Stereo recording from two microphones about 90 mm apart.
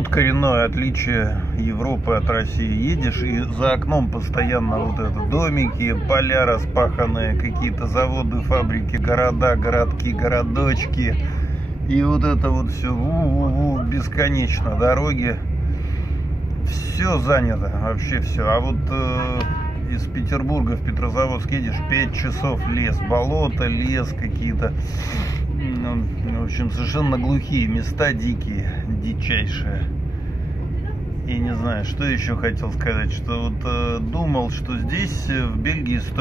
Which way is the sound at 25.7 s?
40° left (ahead or behind).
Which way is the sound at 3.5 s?
10° left (ahead or behind).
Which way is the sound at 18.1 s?
35° left (ahead or behind).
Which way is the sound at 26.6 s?
45° left (ahead or behind).